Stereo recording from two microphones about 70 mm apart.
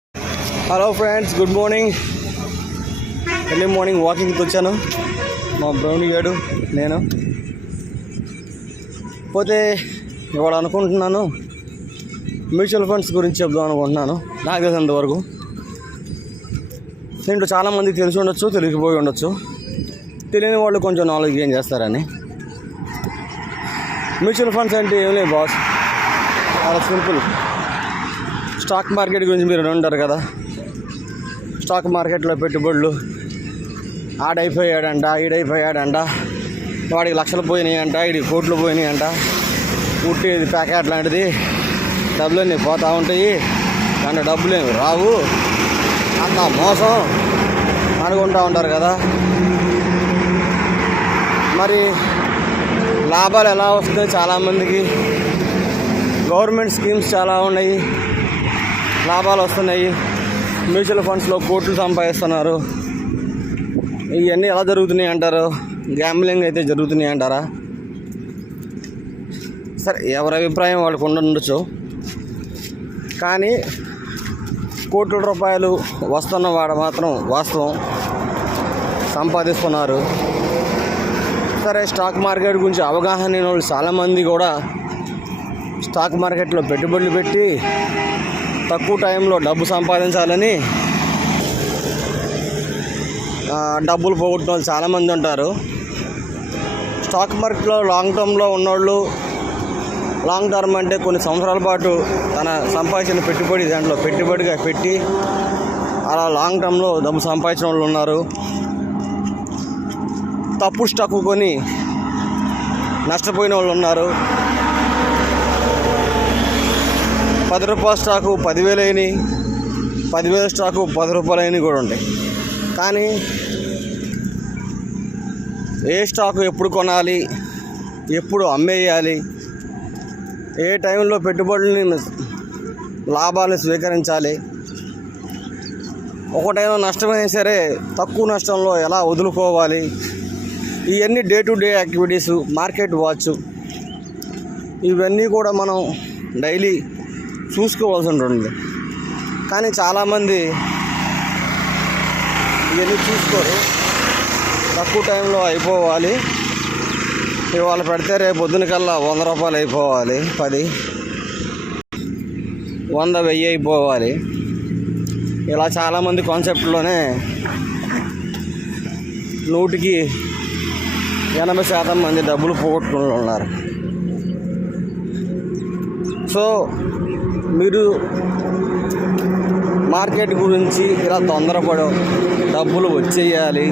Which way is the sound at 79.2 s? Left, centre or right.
Left.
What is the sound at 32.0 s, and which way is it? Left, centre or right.
Speech, left.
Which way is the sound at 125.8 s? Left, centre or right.
Left.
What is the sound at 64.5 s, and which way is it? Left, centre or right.
Speech, left.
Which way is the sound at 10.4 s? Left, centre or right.
Left.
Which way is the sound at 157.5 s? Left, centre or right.
Left.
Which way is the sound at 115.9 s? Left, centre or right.
Right.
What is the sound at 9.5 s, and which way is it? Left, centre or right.
Speech, left.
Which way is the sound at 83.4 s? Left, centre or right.
Left.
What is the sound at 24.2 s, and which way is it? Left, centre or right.
Speech, left.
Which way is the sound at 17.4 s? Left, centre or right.
Left.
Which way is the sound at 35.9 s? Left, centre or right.
Left.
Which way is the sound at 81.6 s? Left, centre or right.
Left.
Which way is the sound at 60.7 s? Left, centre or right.
Left.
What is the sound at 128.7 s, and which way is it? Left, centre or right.
Speech, left.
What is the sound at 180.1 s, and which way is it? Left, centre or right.
A man's voice, left.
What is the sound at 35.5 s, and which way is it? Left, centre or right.
Speech, left.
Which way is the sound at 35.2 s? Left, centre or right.
Left.